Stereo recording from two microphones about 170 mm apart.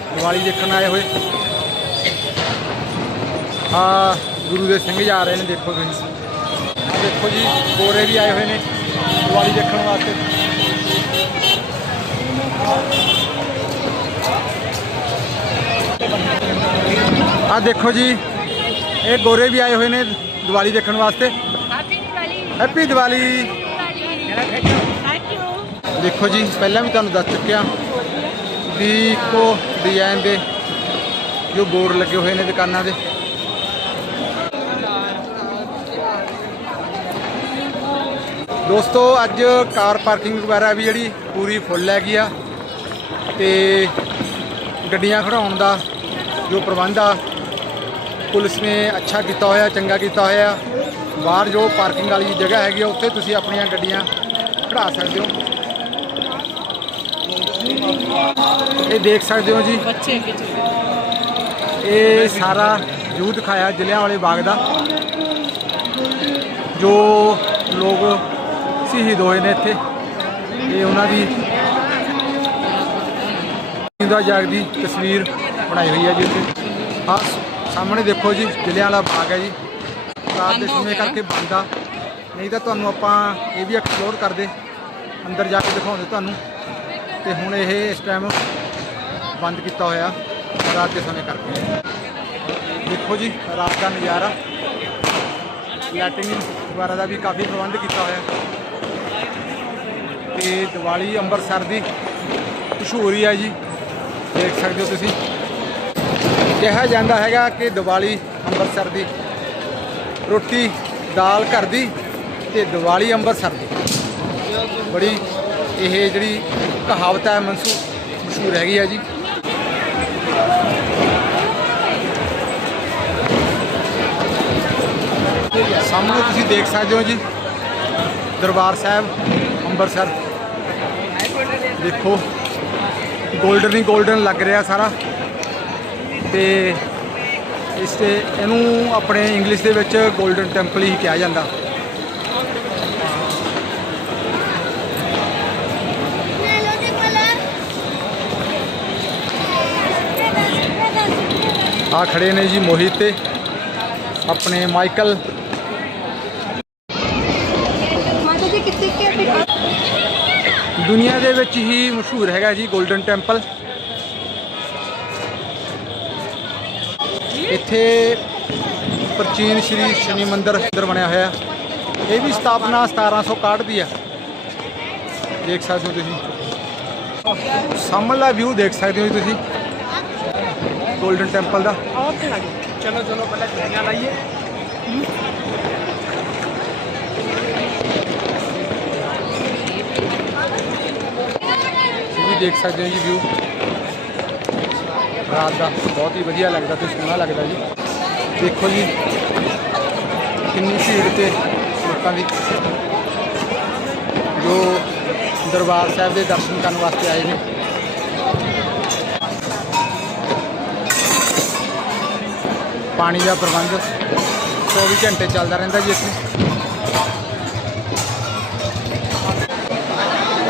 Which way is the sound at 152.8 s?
5° right (ahead or behind).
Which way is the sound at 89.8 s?
Centre (ahead or behind).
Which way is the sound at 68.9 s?
10° right (ahead or behind).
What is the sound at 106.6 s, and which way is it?
Speech, 5° right (ahead or behind).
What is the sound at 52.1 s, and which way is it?
Speech, centre (ahead or behind).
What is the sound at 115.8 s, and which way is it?
Speech, 5° right (ahead or behind).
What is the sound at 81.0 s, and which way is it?
Speech, centre (ahead or behind).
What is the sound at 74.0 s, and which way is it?
Speech, 10° right (ahead or behind).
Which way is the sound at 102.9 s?
5° right (ahead or behind).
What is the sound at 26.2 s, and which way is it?
Speech, 5° left (ahead or behind).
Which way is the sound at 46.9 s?
Centre (ahead or behind).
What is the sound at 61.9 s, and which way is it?
Speech, 10° right (ahead or behind).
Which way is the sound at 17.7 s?
5° right (ahead or behind).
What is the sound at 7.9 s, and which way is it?
Speech, centre (ahead or behind).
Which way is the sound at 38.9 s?
Centre (ahead or behind).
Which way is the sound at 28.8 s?
5° left (ahead or behind).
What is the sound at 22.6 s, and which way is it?
A man's voice, 15° right (ahead or behind).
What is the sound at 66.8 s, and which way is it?
Speech, 10° right (ahead or behind).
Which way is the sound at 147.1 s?
90° right.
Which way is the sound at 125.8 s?
Centre (ahead or behind).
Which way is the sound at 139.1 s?
5° right (ahead or behind).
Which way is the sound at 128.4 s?
Centre (ahead or behind).